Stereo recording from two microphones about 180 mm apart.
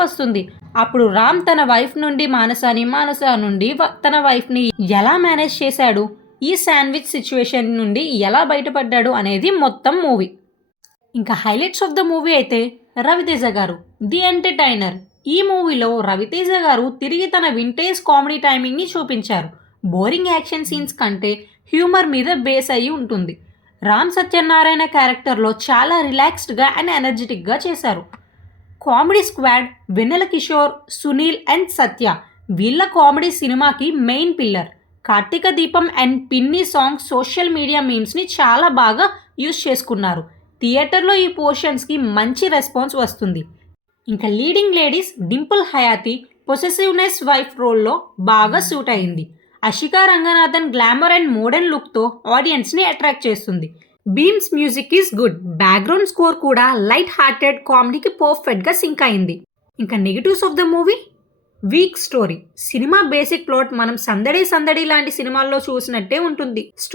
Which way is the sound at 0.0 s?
25° left (ahead or behind).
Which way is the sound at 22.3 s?
25° left (ahead or behind).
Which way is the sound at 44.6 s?
30° left (ahead or behind).